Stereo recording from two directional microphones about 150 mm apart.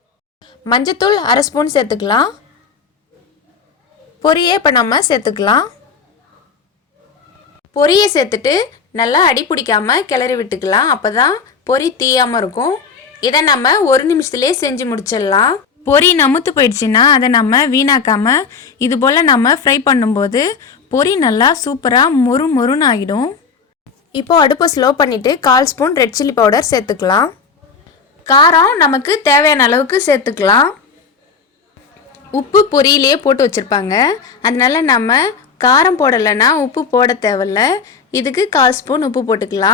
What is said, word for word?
மஞ்சத்தூள் அரை ஸ்பூன் சேர்த்துக்கலாம். பொரியை இப்போ நம்ம சேர்த்துக்கலாம். பொரியை சேர்த்துட்டு நல்லா அடி பிடிக்காமல் கிளறி விட்டுக்கலாம். அப்போ தான் பொரி தீயாமல் இருக்கும். இதை நம்ம ஒரு நிமிஷத்துலேயே செஞ்சு முடிச்சிடலாம். பொரி நமுத்து போயிடுச்சுன்னா அதை நம்ம வீணாக்காமல் இது போல் நம்ம ஃப்ரை பண்ணும்போது பொரி நல்லா சூப்பராக மொறு மொறுன்னு ஆகிடும். இப்போது அடுப்பை ஸ்லோ பண்ணிவிட்டு கால் ஸ்பூன் ரெட் சில்லி பவுடர் சேர்த்துக்கலாம். காரம் நமக்கு தேவையான அளவுக்கு சேர்த்துக்கலாம். உப்பு பொரியிலே போட்டு வச்சுருப்பாங்க, அதனால் நம்ம காரம் போடலைன்னா உப்பு போட தேவையில்ல. இதுக்கு கால் ஸ்பூன் உப்பு போட்டுக்கலாம்.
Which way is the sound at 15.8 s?
15° left (ahead or behind).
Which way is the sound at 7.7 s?
25° left (ahead or behind).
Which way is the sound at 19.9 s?
20° left (ahead or behind).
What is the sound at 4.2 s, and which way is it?
Speech, 30° left (ahead or behind).